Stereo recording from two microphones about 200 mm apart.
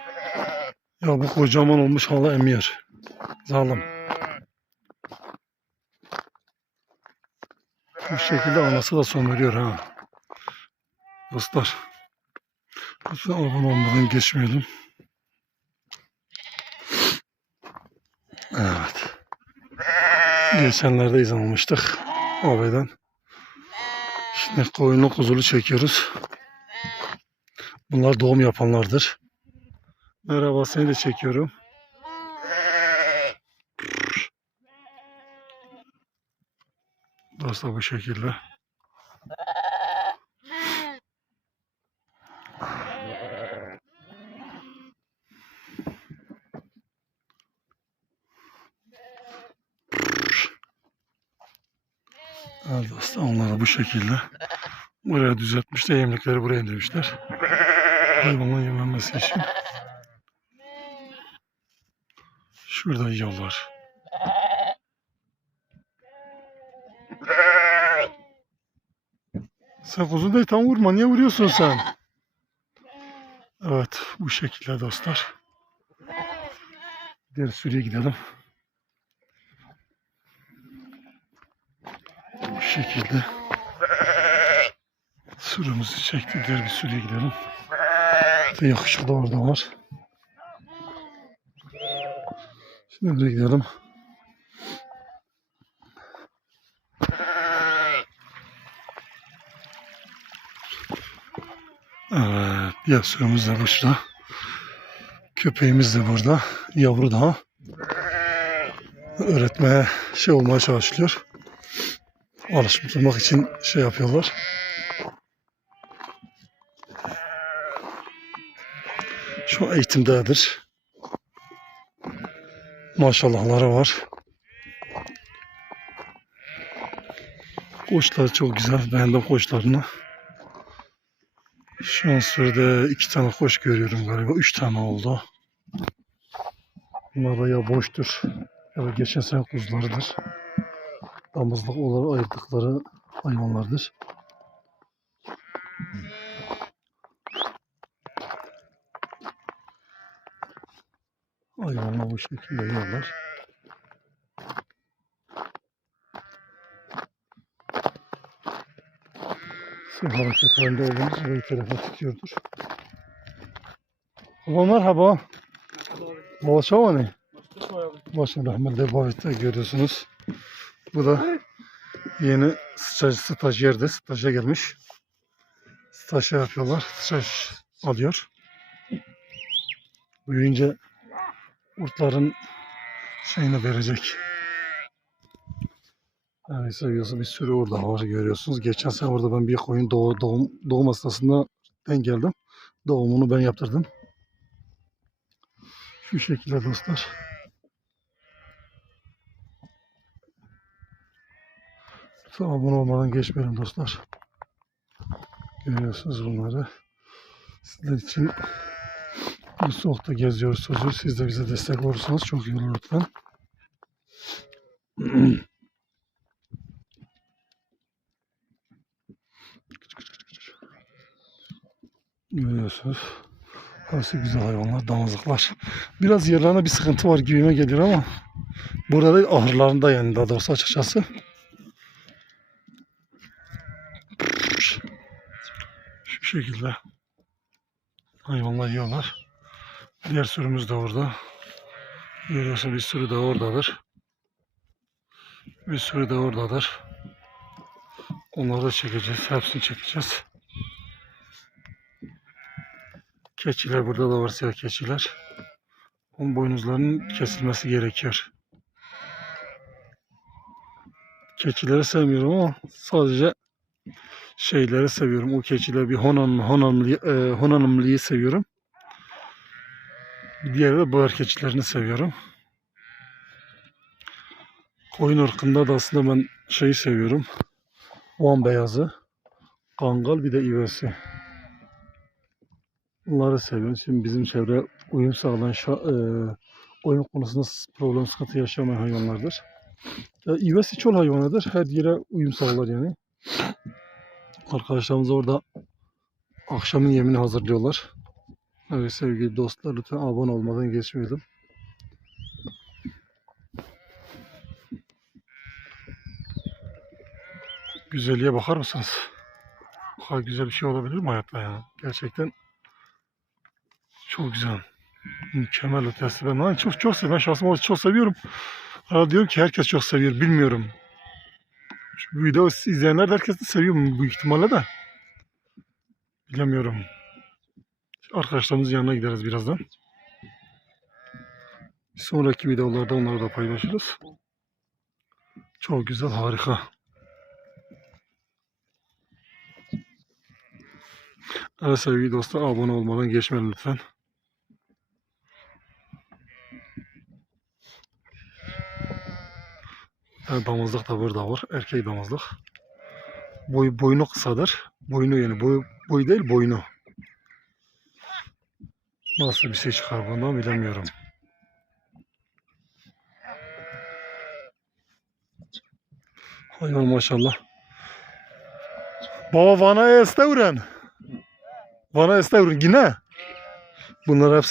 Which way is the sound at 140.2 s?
15° right (ahead or behind).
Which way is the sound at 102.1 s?
20° left (ahead or behind).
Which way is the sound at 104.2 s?
20° left (ahead or behind).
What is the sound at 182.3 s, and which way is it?
Sheep, 65° left (ahead or behind).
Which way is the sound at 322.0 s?
10° left (ahead or behind).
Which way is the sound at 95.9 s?
Centre (ahead or behind).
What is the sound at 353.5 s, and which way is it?
Speech, 10° left (ahead or behind).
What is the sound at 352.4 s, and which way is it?
Wild animals, 30° left (ahead or behind).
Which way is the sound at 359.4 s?
15° left (ahead or behind).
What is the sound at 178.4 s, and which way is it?
Goat, 65° left (ahead or behind).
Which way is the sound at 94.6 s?
10° right (ahead or behind).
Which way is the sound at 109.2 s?
20° left (ahead or behind).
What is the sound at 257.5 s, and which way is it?
Speech, 5° left (ahead or behind).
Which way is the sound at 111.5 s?
10° left (ahead or behind).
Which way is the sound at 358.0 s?
65° left (ahead or behind).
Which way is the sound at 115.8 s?
10° right (ahead or behind).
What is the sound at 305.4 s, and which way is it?
Sheep, 75° left (ahead or behind).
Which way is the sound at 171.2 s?
50° right (ahead or behind).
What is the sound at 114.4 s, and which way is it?
Sheep, 60° left (ahead or behind).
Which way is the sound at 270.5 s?
10° left (ahead or behind).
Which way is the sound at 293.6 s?
65° left (ahead or behind).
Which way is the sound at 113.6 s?
15° left (ahead or behind).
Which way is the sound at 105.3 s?
25° left (ahead or behind).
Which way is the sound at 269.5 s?
60° left (ahead or behind).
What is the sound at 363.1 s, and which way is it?
Goat, 65° left (ahead or behind).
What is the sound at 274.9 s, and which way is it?
Speech, 10° left (ahead or behind).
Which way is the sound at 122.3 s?
65° left (ahead or behind).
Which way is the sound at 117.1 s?
30° left (ahead or behind).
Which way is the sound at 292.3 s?
25° right (ahead or behind).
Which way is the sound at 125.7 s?
10° right (ahead or behind).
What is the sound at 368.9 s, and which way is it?
Speech, 10° left (ahead or behind).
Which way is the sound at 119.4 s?
15° left (ahead or behind).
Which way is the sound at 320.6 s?
65° left (ahead or behind).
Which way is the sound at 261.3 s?
10° left (ahead or behind).